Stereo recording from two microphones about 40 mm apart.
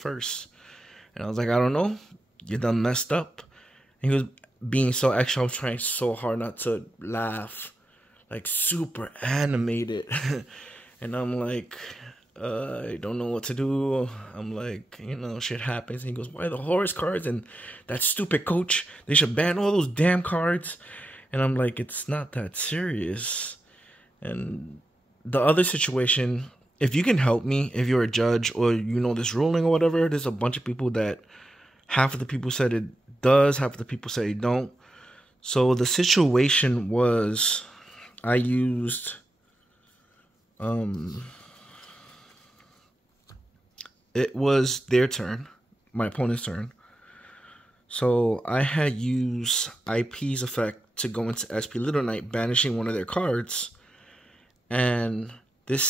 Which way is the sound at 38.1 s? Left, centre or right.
Left.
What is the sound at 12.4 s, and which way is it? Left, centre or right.
Speech, left.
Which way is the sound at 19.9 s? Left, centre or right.
Left.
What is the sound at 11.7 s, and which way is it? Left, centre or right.
Speech, centre.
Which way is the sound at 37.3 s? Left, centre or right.
Left.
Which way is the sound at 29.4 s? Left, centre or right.
Centre.